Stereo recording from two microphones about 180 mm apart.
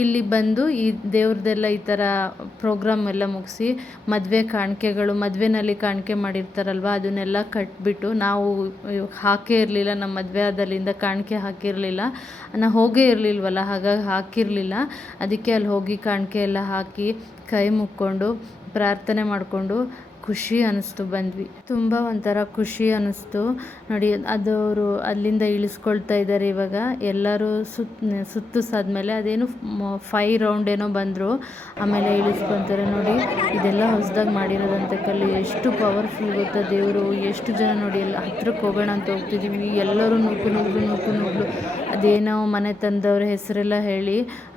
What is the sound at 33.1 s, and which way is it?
Speech, 35° left (ahead or behind).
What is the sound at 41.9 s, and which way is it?
A woman's voice, 10° left (ahead or behind).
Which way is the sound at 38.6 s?
10° left (ahead or behind).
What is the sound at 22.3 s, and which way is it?
A woman's voice, 10° left (ahead or behind).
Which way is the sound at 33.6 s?
10° left (ahead or behind).